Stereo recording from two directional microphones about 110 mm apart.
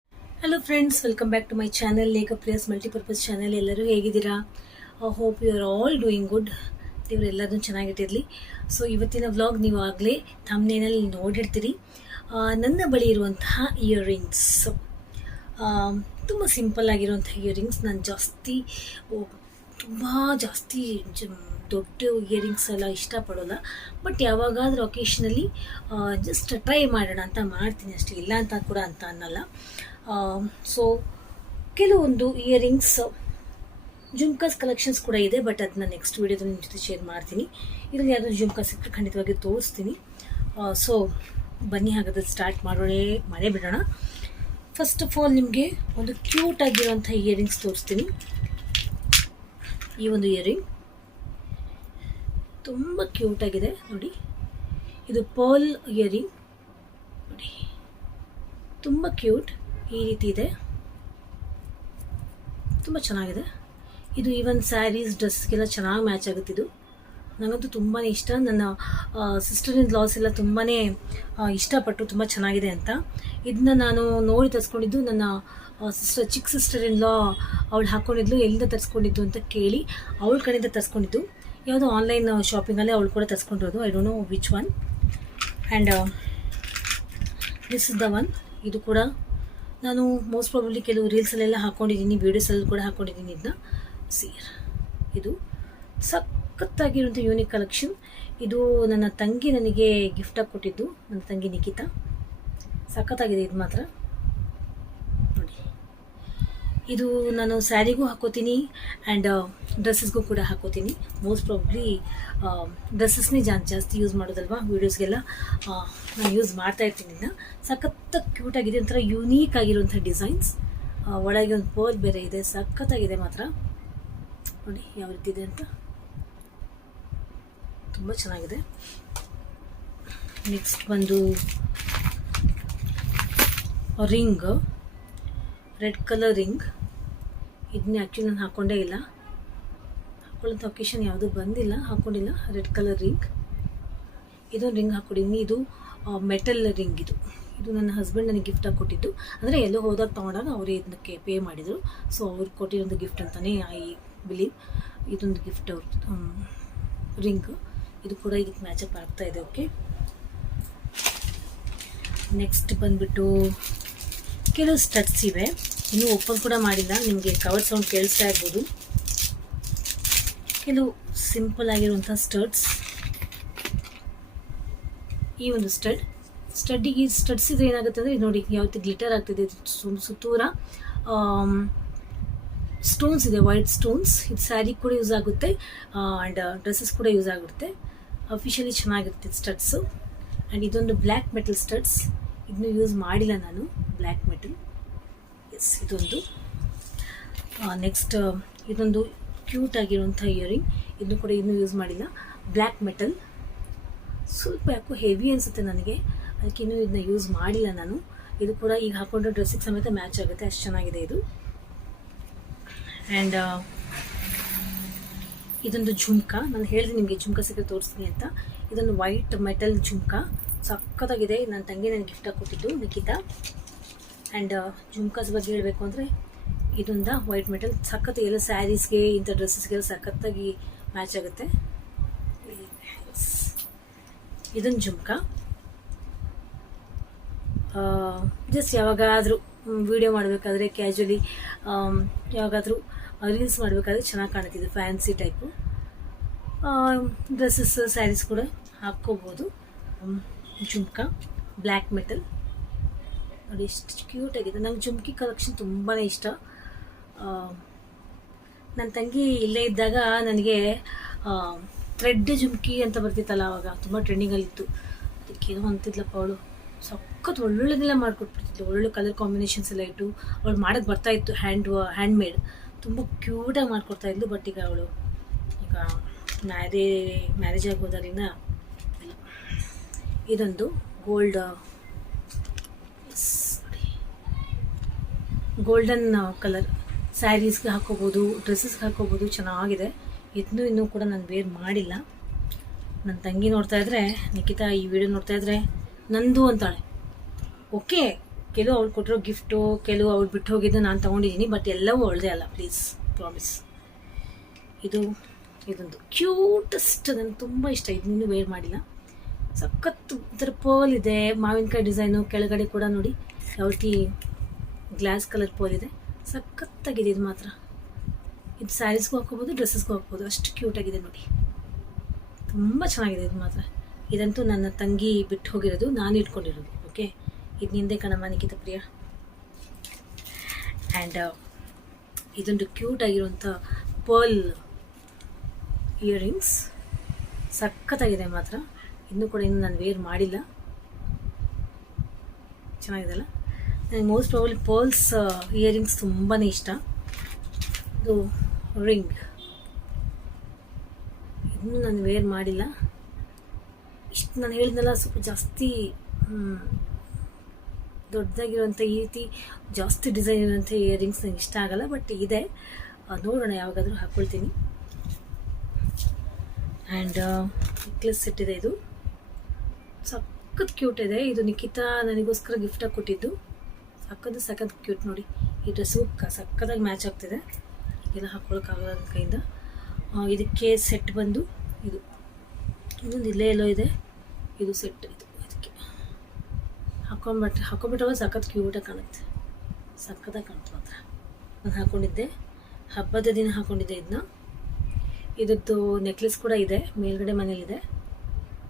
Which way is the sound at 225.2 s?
20° left (ahead or behind).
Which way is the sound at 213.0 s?
5° left (ahead or behind).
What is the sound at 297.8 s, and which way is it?
Speech, 10° left (ahead or behind).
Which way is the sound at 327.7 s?
Centre (ahead or behind).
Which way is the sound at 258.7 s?
25° left (ahead or behind).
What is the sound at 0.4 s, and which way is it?
A woman's voice, centre (ahead or behind).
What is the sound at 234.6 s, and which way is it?
A woman's voice, 10° left (ahead or behind).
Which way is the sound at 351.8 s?
20° left (ahead or behind).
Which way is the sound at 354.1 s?
20° left (ahead or behind).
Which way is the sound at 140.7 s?
10° left (ahead or behind).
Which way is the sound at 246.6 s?
15° left (ahead or behind).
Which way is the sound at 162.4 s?
5° left (ahead or behind).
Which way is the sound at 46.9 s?
Centre (ahead or behind).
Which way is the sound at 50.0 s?
Centre (ahead or behind).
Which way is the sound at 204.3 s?
20° left (ahead or behind).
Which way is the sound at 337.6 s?
15° left (ahead or behind).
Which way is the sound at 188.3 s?
Centre (ahead or behind).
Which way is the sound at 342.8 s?
15° left (ahead or behind).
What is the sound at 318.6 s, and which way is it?
Speech, centre (ahead or behind).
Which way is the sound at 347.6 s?
Centre (ahead or behind).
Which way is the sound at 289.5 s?
10° right (ahead or behind).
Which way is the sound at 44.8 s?
Centre (ahead or behind).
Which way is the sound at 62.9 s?
5° left (ahead or behind).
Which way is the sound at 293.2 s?
Centre (ahead or behind).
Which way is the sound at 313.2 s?
15° left (ahead or behind).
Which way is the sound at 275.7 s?
Centre (ahead or behind).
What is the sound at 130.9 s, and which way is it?
A woman's voice, 5° left (ahead or behind).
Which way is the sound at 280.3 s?
15° left (ahead or behind).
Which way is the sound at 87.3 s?
10° left (ahead or behind).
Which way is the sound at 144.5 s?
10° left (ahead or behind).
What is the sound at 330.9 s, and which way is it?
Speech, 10° right (ahead or behind).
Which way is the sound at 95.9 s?
10° left (ahead or behind).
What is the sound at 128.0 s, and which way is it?
Speech, 25° left (ahead or behind).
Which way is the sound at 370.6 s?
Centre (ahead or behind).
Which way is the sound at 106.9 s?
5° left (ahead or behind).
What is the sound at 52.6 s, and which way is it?
Speech, centre (ahead or behind).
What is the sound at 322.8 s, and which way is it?
Speech, 5° right (ahead or behind).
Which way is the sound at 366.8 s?
5° right (ahead or behind).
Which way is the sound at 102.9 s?
15° left (ahead or behind).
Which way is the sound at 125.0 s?
25° left (ahead or behind).